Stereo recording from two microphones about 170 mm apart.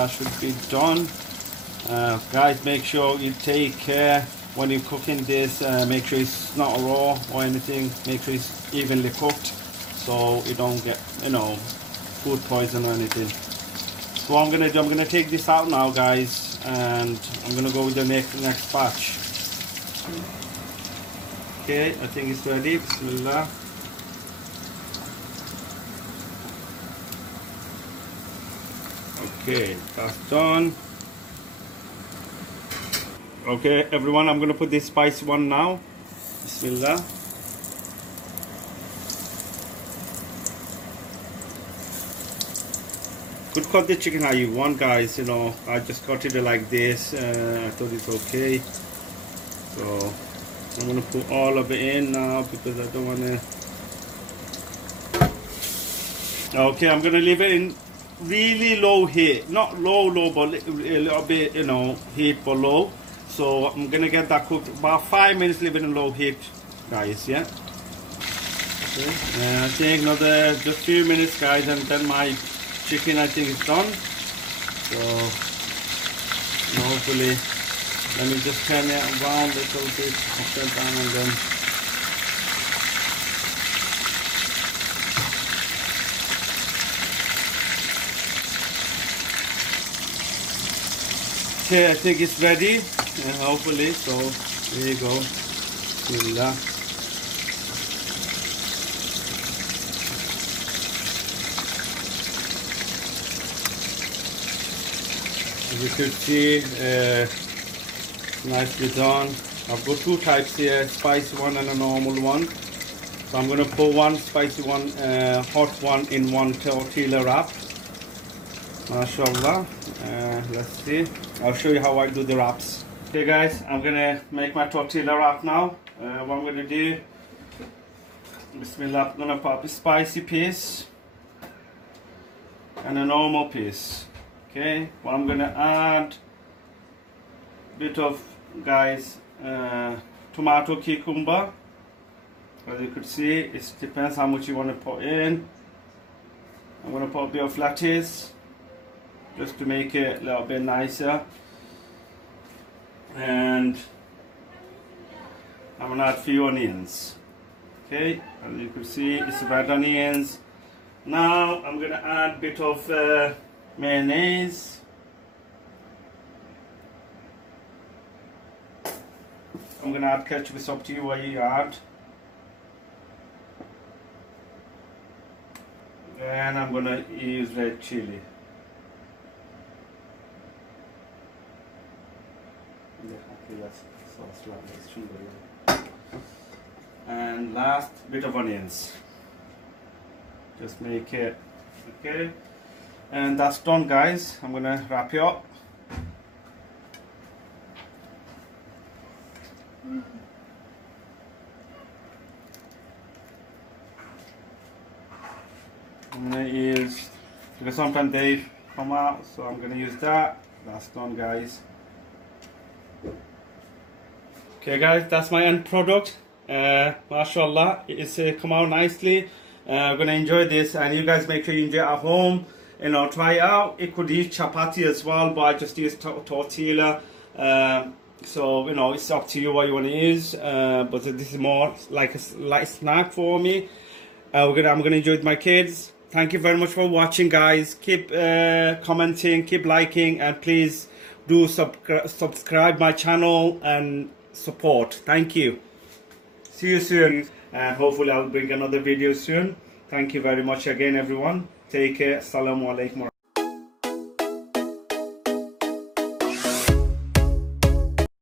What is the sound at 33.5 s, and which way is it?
Speech, 45° right (ahead or behind).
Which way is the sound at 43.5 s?
60° right (ahead or behind).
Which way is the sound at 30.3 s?
45° right (ahead or behind).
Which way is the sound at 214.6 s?
30° right (ahead or behind).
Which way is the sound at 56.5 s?
45° right (ahead or behind).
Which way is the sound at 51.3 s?
50° right (ahead or behind).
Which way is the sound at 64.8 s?
45° right (ahead or behind).